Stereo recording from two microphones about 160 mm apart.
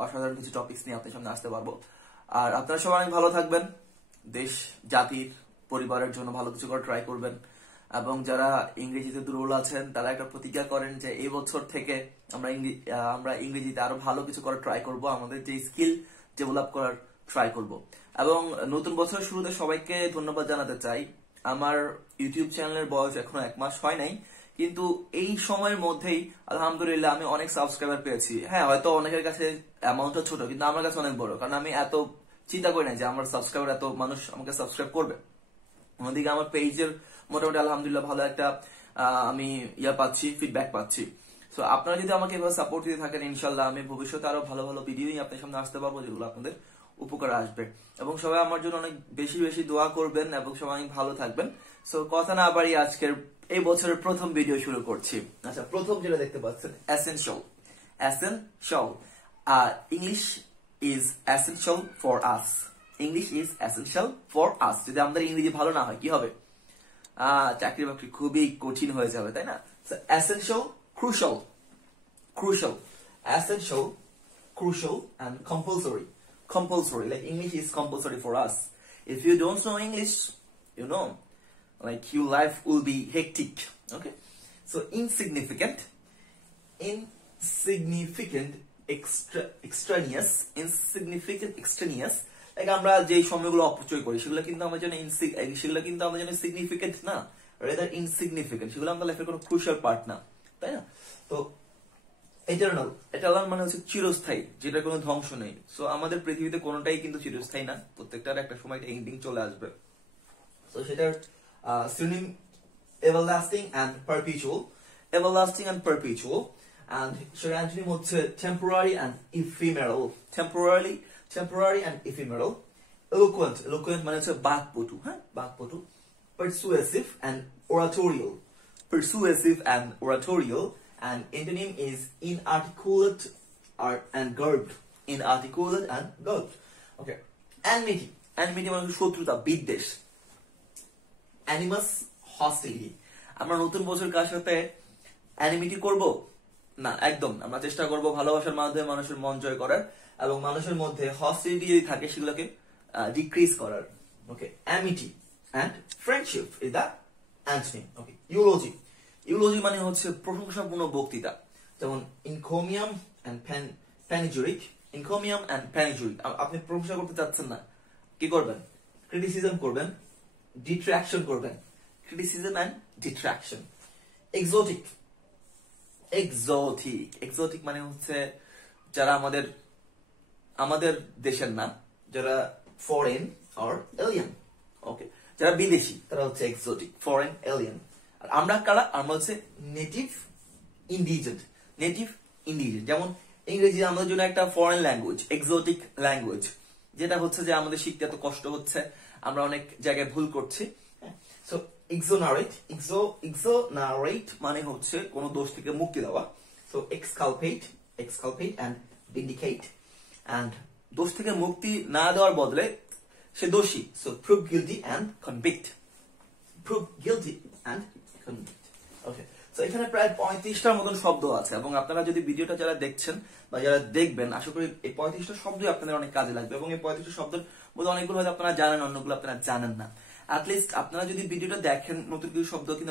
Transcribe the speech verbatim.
অসাধারণ কিছু টপিকস নিয়ে আপনাদের সামনে আসতে পারবো। আর আপনারা সবাই অনেক ভালো থাকবেন, দেশ জাতির পরিবারের জন্য ভালো কিছু করে ট্রাই করবেন, এবং যারা ইংরেজিতে দুর্বল আছেন তারা একটা প্রতিজ্ঞা করেন যে এই বছর থেকে আমরা আমরা ইংরেজিতে আরো ভালো কিছু করে ট্রাই করব, আমাদের যে স্কিল ডেভেলপ করার ট্রাই করব। এবং নতুন বছরের শুরুতে সবাইকে ধন্যবাদ জানাতে চাই। আমার ইউটিউব চ্যানেলের বয়স এখনো এক মাস হয় নাই, কিন্তু এই সময়ের মধ্যেই আলহামদুলিল্লাহ আমি অনেক সাবস্ক্রাইবার পেয়েছি। হ্যাঁ, হয়তো অনেকের কাছে অ্যামাউন্টটা ছোট, কিন্তু আমার কাছে অনেক বড়, কারণ আমি এত চিন্তা করি না যে আমার সাবস্ক্রাইবার এত মানুষ আমাকে সাবস্ক্রাইব করবে। অন্যদিকে আমার পেজের মোটামুটি আলহামদুলিল্লাহ ভালো একটা আমি ইয়া পাচ্ছি, ফিডব্যাক পাচ্ছি। সো আপনারা যদি আমাকে এভাবে সাপোর্ট দিতে থাকেন, ইনশাল্লাহ আমি ভবিষ্যতে আরো ভালো ভালো ভিডিও আপনার সামনে আসতে পারবো, যেগুলো আপনাদের উপকার আসবে। এবং সবাই আমার জন্য অনেক বেশি বেশি দোয়া করবেন এবং সবাই ভালো থাকবেন। সো কথা না বাড়িয়ে আজকের এই বছরের প্রথম ভিডিও শুরু করছি। আচ্ছা, প্রথম যেটা দেখতে পাচ্ছেন essential. Essential English is essential for us. English is essential for us. যদি আমাদের ইংরেজি ভালো না হয় কি হবে? আহ চাকরি বাকরি খুবই কঠিন হয়ে যাবে, তাই না? Essential, crucial, crucial, essential, crucial, and compulsory. Compulsory, like English is compulsory for us. If you don't know English, you know, like your life will be hectic. Okay, so insignificant, insignificant, extra, extraneous, insignificant, extraneous. Like আমরা যে সময়গুলো অপচয় করি সেগুলো কিন্তু আমাদের জন্য সেগুলো কিন্তু আমাদের জন্য সিগনিফিকেন্ট না, rather insignificant. সেগুলো আমাদের লাইফের কোনো ক্রুশাল পার্ট না, তাই না? তো এটারনাল, এটারনাল মানে হচ্ছে চিরস্থায়ী, যেটা কোনো ধ্বংস নেই। সো আমাদের পৃথিবীতে কোনোটাই কিন্তু চিরস্থায়ী না, প্রত্যেকটার একটা সময় এন্ডিং চলে আসবে। সো সেটার synonym everlasting and perpetual, everlasting and perpetual, and সেটার অ্যান্টোনিম হচ্ছে temporary and ইফিমেরাল, temporary temporary and ইফিমেরাল। Eloquent, eloquent মানে হচ্ছে বাকপটু, হ্যাঁ বাকপটু। পারসুয়েসিভ and ওরাটোরিয়াল, persuasive and oratorial, and antonym is inarticulate and garbed, inarticulate and garbed. Okay, enmity, enmity মানে শত্রুতা, বিদ্বেষ। animus hostility, আমরা নতুন বছর কার সাথে enmity করব না, একদম আমরা চেষ্টা করব ভালোবাসার মাধ্যমে মানুষের মন জয় করার, এবং মানুষের মধ্যে hostility যদি থাকে সেগুলোকে ডিক্রিজ করার। Okay, amity and friendship is the antonym. Okay, eulogy, eulogy মানে হচ্ছে প্রশংসাপূর্ণ বক্তৃতা, যেমন encomium and panegyric, encomium and panegyric। আপনি প্রশংসা করতে চাচ্ছেন না, কি করবেন? criticism করবেন, detraction করবেন, criticism and detraction। exotic, exotic, exotic মানে হচ্ছে যারা আমাদের আমাদের দেশের না, যারা foreign or alien, ওকে, যারা বিদেশি তারা হচ্ছে exotic, foreign, alien। আর আমরা কারা? আমরা হচ্ছে নেটিভ ইন্ডিজেন্ট, নেটিভ ইন্ডিজেন্ট। যেমন ইংরেজি আমাদের জন্য একটা ফরেন ল্যাঙ্গুয়েজ, এক্সোটিক ল্যাঙ্গুয়েজ, যেটা হচ্ছে যে আমাদের শিখতে এত কষ্ট হচ্ছে, আমরা অনেক জায়গায় ভুল করছি। সো এক্সোনারেট, এক্সো এক্সোনারেট মানে হচ্ছে কোন দোষ থেকে মুক্তি দেওয়া। সো এক্সকালপেট, এক্সকালপেট এন্ড ভিন্ডিকেট, এন্ড দোষ থেকে মুক্তি না দেওয়ার বদলে সে দোষী। So prove guilty and convict, prove guilty and convict. Okay, so এখানে প্রায় পঁয়ত্রিশটার মতন শব্দ আছে, এবং আপনারা যদি ভিডিওটা যারা দেখছেন বা যারা দেখবেন, আশা করি এই পঁয়ত্রিশটা শব্দই আপনাদের অনেক কাজে লাগবে, এবং এই পঁয়ত্রিশটা শব্দের মধ্যে অনেকগুলো হয়তো আপনারা জানেন, অন্যগুলো আপনারা জানেন না। অ্যাটলিস্ট আপনারা যদি ভিডিওটা দেখেন, নতুন কিছু শব্দ কিন্তু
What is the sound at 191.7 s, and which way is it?
Speech, 5° right (ahead or behind).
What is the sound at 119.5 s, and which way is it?
Speech, centre (ahead or behind).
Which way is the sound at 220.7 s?
20° right (ahead or behind).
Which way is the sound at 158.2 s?
5° right (ahead or behind).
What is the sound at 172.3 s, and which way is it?
Speech, 10° right (ahead or behind).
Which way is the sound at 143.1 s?
15° right (ahead or behind).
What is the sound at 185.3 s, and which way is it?
Speech, 15° right (ahead or behind).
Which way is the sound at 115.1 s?
15° right (ahead or behind).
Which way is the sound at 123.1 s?
5° right (ahead or behind).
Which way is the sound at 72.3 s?
15° right (ahead or behind).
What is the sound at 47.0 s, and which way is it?
Speech, 10° right (ahead or behind).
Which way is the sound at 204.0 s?
15° right (ahead or behind).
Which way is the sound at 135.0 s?
5° right (ahead or behind).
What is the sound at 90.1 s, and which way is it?
Speech, 10° right (ahead or behind).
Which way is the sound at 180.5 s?
10° right (ahead or behind).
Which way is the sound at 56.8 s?
20° right (ahead or behind).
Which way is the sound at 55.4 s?
Centre (ahead or behind).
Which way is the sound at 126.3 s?
Centre (ahead or behind).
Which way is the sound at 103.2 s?
10° right (ahead or behind).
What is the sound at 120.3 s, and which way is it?
Speech, 15° right (ahead or behind).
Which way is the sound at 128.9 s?
15° right (ahead or behind).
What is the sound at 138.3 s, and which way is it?
Speech, 10° right (ahead or behind).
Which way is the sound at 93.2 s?
10° right (ahead or behind).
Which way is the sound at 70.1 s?
15° right (ahead or behind).